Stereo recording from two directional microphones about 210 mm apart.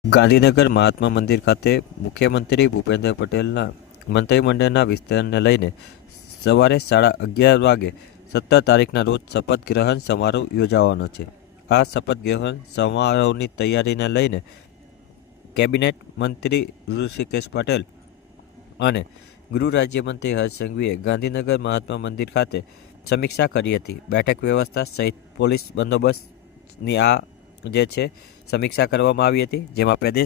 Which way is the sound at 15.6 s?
55° left (ahead or behind).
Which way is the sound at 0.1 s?
50° left (ahead or behind).